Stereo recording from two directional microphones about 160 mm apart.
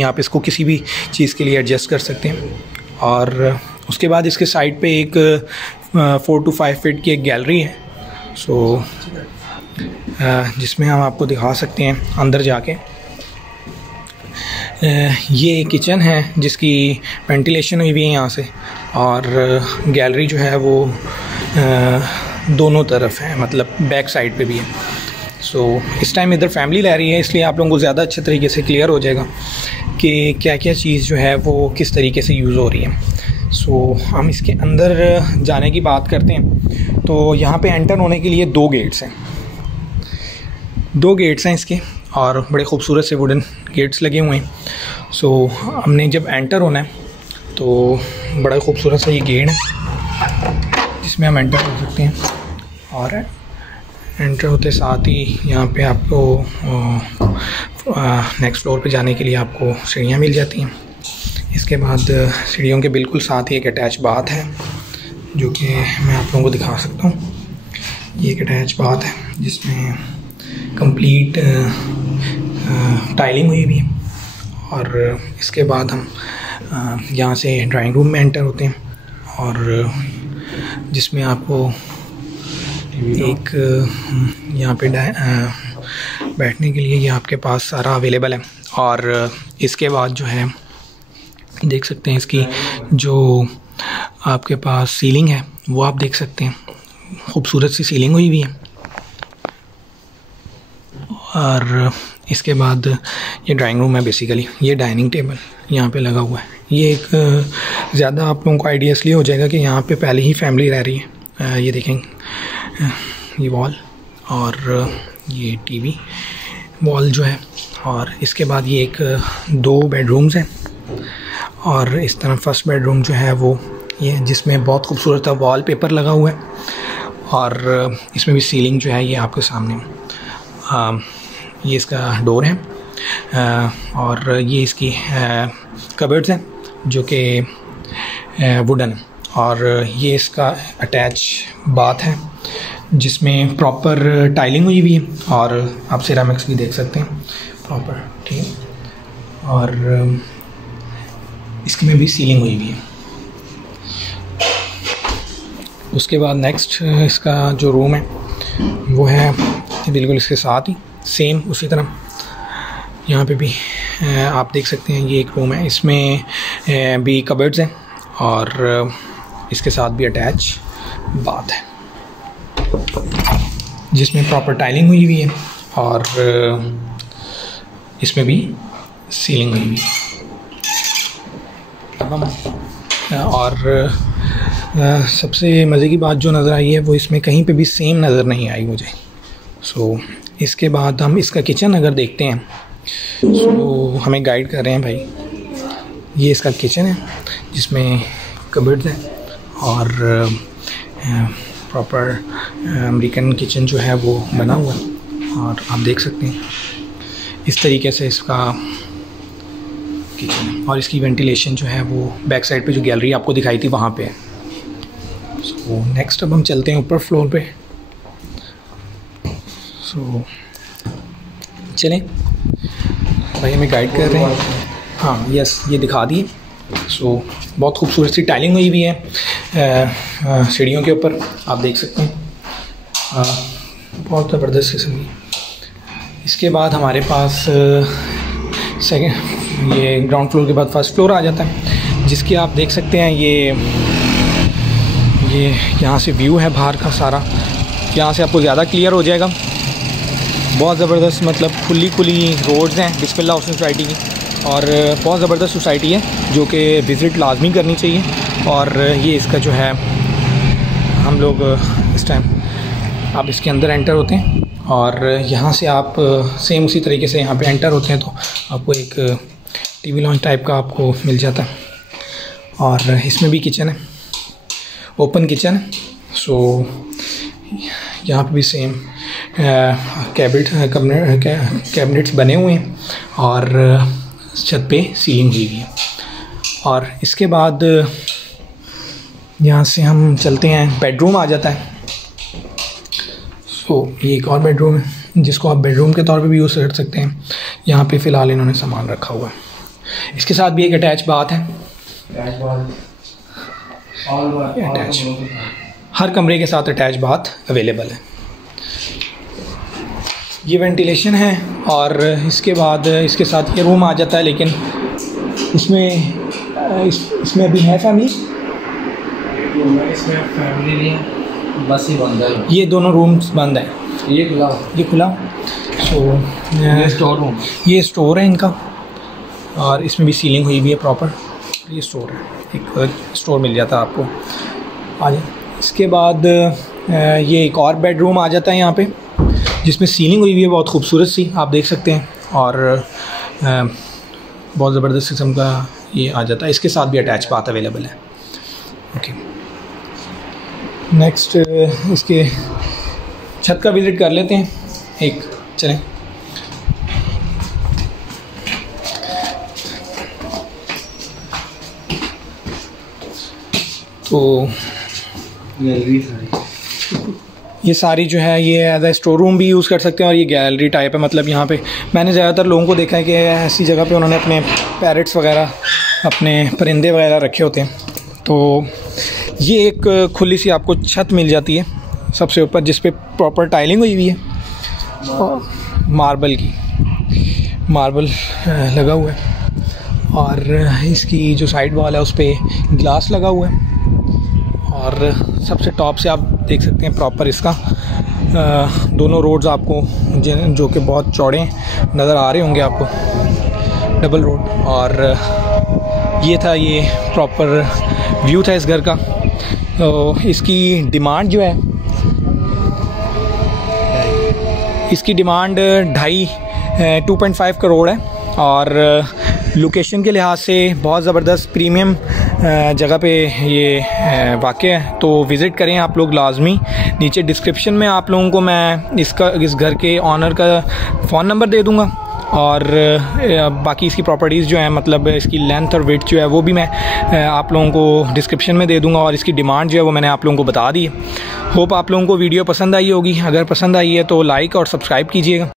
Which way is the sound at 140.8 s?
10° left (ahead or behind).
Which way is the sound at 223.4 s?
5° left (ahead or behind).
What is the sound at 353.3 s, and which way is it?
Speech, 15° left (ahead or behind).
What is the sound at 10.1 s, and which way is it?
Speech, 5° left (ahead or behind).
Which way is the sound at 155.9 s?
5° left (ahead or behind).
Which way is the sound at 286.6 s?
5° left (ahead or behind).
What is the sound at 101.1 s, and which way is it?
Speech, 15° left (ahead or behind).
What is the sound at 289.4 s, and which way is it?
Speech, 15° left (ahead or behind).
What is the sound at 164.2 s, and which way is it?
Speech, centre (ahead or behind).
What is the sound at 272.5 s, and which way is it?
Speech, 15° left (ahead or behind).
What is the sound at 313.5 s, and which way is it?
Speech, 5° right (ahead or behind).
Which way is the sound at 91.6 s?
5° left (ahead or behind).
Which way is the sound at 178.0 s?
5° left (ahead or behind).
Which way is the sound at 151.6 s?
20° left (ahead or behind).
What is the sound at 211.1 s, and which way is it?
Speech, centre (ahead or behind).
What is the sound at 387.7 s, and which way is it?
Speech, 5° left (ahead or behind).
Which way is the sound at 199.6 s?
10° left (ahead or behind).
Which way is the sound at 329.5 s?
5° left (ahead or behind).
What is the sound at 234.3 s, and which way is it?
Speech, 5° left (ahead or behind).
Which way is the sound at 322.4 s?
5° left (ahead or behind).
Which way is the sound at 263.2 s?
10° left (ahead or behind).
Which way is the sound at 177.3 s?
5° left (ahead or behind).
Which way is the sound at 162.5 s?
10° left (ahead or behind).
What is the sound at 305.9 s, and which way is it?
Speech, 5° left (ahead or behind).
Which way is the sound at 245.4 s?
5° left (ahead or behind).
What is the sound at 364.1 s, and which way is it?
Speech, 10° left (ahead or behind).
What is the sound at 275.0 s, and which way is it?
Speech, 15° left (ahead or behind).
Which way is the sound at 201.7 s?
5° left (ahead or behind).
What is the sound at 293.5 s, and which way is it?
Speech, 15° left (ahead or behind).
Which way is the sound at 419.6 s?
20° right (ahead or behind).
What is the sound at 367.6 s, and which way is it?
Speech, 15° left (ahead or behind).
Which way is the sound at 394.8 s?
5° left (ahead or behind).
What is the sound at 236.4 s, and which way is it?
Speech, 5° right (ahead or behind).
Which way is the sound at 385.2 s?
25° left (ahead or behind).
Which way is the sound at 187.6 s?
15° left (ahead or behind).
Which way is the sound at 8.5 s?
10° right (ahead or behind).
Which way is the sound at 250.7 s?
5° right (ahead or behind).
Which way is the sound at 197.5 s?
Centre (ahead or behind).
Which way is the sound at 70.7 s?
5° right (ahead or behind).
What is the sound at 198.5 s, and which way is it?
Speech, 20° right (ahead or behind).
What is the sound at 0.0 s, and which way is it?
Speech, centre (ahead or behind).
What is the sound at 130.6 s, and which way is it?
Speech, 10° left (ahead or behind).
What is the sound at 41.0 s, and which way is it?
Speech, centre (ahead or behind).